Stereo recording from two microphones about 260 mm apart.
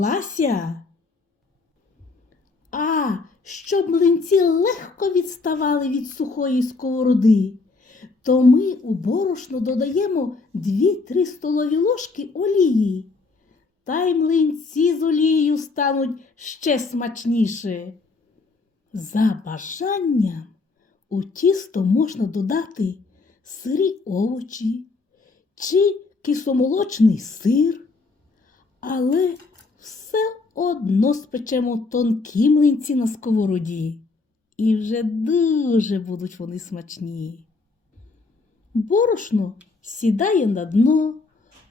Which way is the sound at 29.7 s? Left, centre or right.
Left.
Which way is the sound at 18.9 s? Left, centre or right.
Left.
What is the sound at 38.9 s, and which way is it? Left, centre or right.
A woman's voice, left.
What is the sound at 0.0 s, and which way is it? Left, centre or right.
Speech, left.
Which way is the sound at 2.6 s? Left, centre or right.
Left.